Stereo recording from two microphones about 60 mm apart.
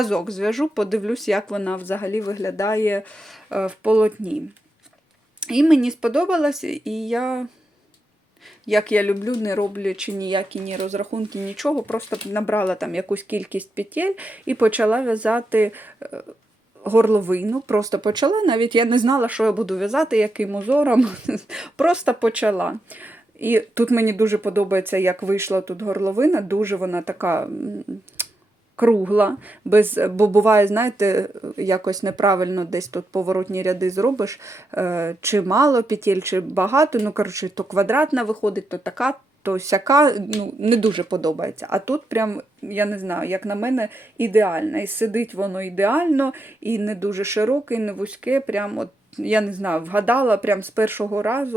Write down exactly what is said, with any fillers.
зв'яжу, подивлюсь, як вона взагалі виглядає в полотні. І мені сподобалося, і я, як я люблю, не роблячи ніякі ні розрахунки, нічого, просто набрала там якусь кількість петель і почала в'язати горловину. Просто почала, навіть я не знала, що я буду в'язати, яким узором, просто почала. І тут мені дуже подобається, як вийшла тут горловина, дуже вона така кругла, без, бо буває, знаєте, якось неправильно десь тут поворотні ряди зробиш, е, чи мало петель, чи багато, ну, коротше, то квадратна виходить, то така, то сяка, ну, не дуже подобається. А тут прям, я не знаю, як на мене, ідеально. І сидить воно ідеально, і не дуже широке, і не вузьке, прям, от, я не знаю, вгадала прям з першого разу.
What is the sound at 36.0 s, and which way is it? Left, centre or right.
Speech, right.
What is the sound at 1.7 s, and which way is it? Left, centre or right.
Speech, left.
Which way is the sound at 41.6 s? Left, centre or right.
Right.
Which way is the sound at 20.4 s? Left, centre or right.
Right.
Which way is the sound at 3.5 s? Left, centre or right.
Centre.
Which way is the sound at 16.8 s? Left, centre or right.
Right.